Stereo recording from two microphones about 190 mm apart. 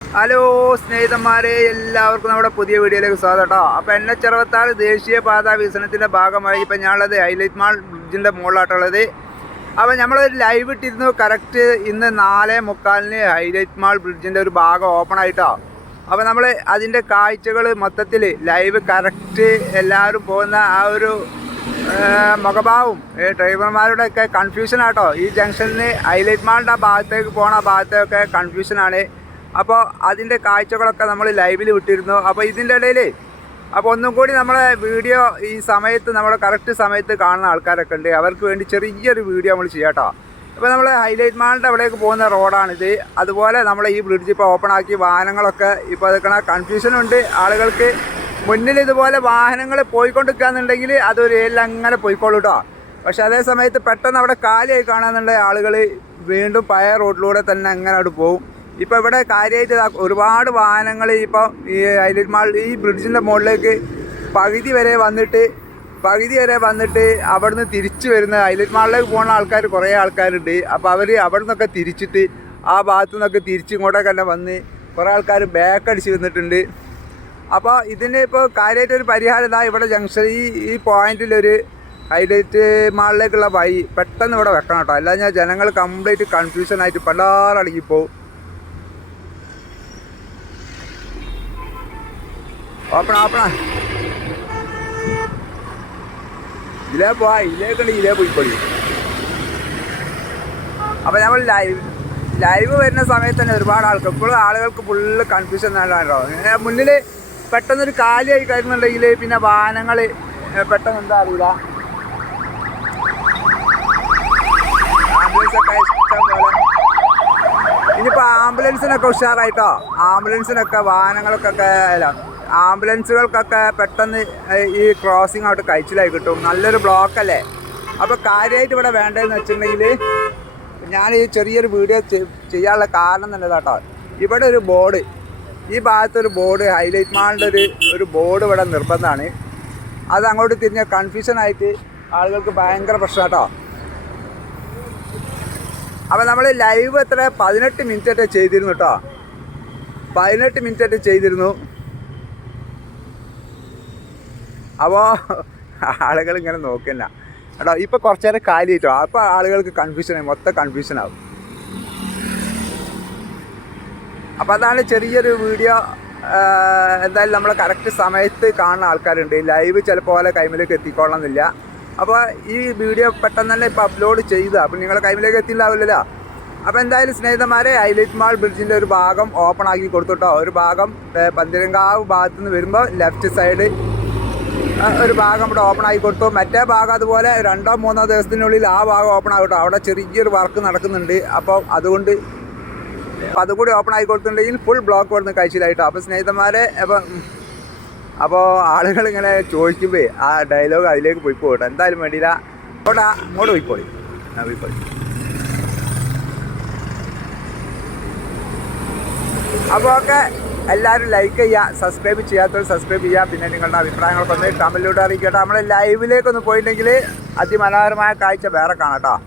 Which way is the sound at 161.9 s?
40° right (ahead or behind).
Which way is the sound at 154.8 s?
20° left (ahead or behind).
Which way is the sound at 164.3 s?
15° left (ahead or behind).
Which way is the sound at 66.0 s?
20° left (ahead or behind).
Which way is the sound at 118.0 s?
15° left (ahead or behind).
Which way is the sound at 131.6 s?
30° left (ahead or behind).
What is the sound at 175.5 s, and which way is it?
Speech, 20° left (ahead or behind).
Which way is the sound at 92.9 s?
25° left (ahead or behind).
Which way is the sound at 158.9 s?
25° left (ahead or behind).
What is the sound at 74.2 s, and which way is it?
Speech, 25° left (ahead or behind).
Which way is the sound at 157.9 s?
5° right (ahead or behind).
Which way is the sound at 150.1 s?
20° left (ahead or behind).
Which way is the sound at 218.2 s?
15° left (ahead or behind).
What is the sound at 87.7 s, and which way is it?
Speech, 20° left (ahead or behind).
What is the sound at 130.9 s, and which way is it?
Speech, 35° left (ahead or behind).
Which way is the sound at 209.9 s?
15° left (ahead or behind).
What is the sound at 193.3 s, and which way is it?
Speech, 20° left (ahead or behind).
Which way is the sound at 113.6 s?
10° left (ahead or behind).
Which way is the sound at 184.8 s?
20° left (ahead or behind).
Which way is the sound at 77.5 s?
20° left (ahead or behind).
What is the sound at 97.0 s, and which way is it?
Speech, 25° left (ahead or behind).